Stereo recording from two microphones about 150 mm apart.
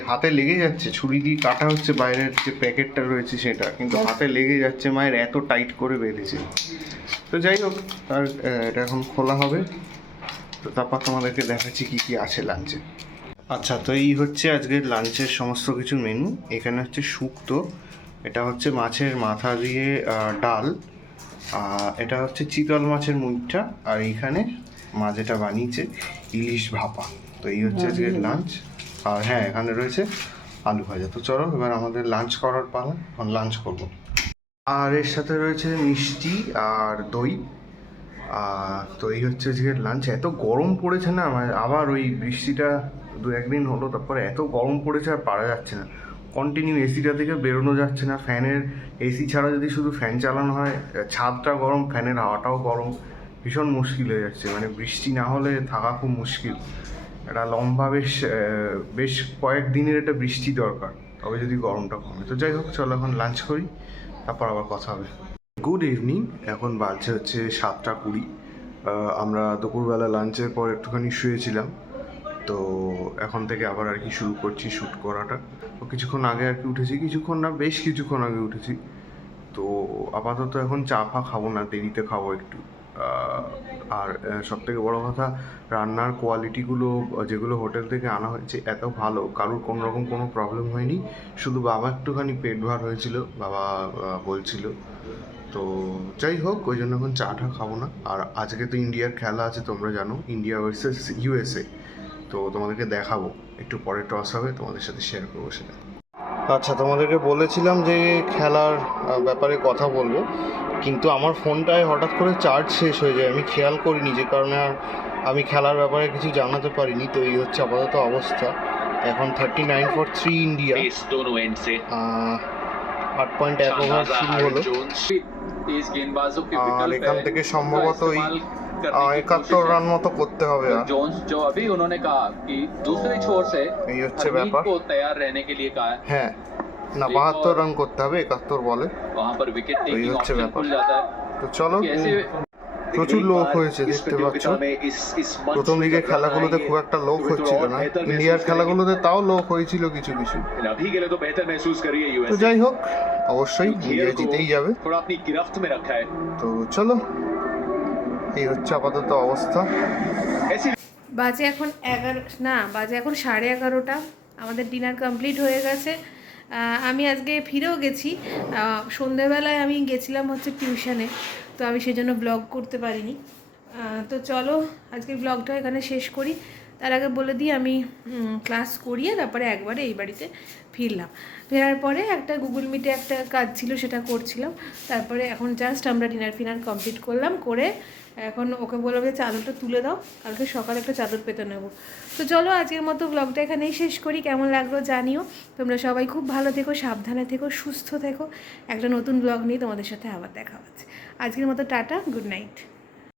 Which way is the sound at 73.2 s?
15° right (ahead or behind).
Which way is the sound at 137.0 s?
Centre (ahead or behind).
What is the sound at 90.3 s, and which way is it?
Speech, 10° right (ahead or behind).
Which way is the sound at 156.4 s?
Centre (ahead or behind).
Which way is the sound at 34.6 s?
20° right (ahead or behind).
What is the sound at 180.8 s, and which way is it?
A woman's voice, 5° right (ahead or behind).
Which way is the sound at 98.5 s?
20° right (ahead or behind).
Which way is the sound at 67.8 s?
15° right (ahead or behind).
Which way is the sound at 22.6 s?
Centre (ahead or behind).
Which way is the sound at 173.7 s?
10° right (ahead or behind).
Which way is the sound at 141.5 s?
Centre (ahead or behind).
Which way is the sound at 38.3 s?
20° right (ahead or behind).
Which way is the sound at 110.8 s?
25° right (ahead or behind).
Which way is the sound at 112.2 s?
25° right (ahead or behind).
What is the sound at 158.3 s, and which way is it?
A man's voice, 20° right (ahead or behind).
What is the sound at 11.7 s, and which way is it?
Speech, 10° right (ahead or behind).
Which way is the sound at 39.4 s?
20° right (ahead or behind).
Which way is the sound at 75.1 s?
5° right (ahead or behind).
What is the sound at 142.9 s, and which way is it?
A man's voice, 5° right (ahead or behind).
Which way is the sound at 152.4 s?
5° right (ahead or behind).